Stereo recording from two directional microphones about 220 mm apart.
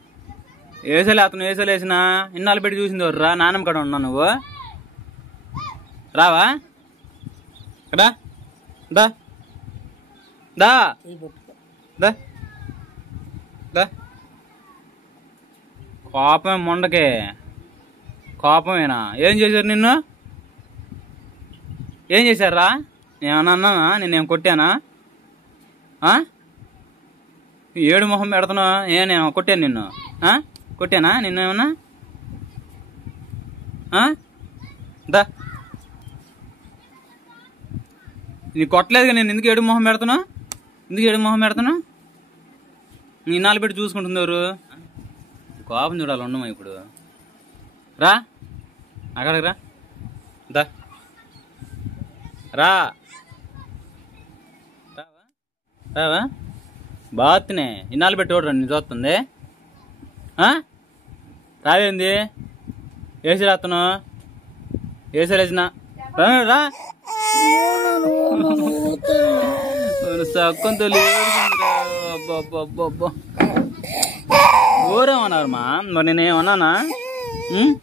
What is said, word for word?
వేసలే అతను వేసలు వేసినా ఇన్నాళ్ళు పెట్టి చూసింది ఎవరు రా? నాన్నమ్మ కాడ ఉన్నా నువ్వు రావా? దా దా దా దా కోపమే మొండకే కోపమేనా? ఏం చేశారు నిన్ను? ఏం చేశారా? నేమన్నా అన్నానా? నేనేం కొట్టానా? ఏడు మొహం పెడుతున్నా నేనేమో కొట్టాను నిన్ను? కొట్టానా నిన్నేమన్నా? దా నీ కొట్టలేదుగా నేను ఎందుకు ఏడు మొహం పెడుతున్నా? ఎందుకు ఏడు మొహం పెడుతున్నా? నీ నాలుగు పెట్టి చూసుకుంటుంది ఎవరు? కోపం చూడాలి ఉండమా ఇప్పుడు? రా అక్కడికి రా దా రా రావా రావా బాత్నే ఇన్నాళ్ళు పెట్టి చూడరా నీ చూస్తుంది రావేంది? వేసి రాత్తను వేసి వేసిన రా సక్కంతో ఊరేమన్నారు మా? మరి నేనేమన్నానా?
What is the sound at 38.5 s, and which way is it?
Speech, 5° right (ahead or behind).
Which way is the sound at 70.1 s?
5° right (ahead or behind).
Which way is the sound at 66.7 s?
15° left (ahead or behind).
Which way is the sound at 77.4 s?
30° left (ahead or behind).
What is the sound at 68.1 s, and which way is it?
Speech, 30° left (ahead or behind).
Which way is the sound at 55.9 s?
5° right (ahead or behind).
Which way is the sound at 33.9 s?
5° left (ahead or behind).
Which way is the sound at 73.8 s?
10° right (ahead or behind).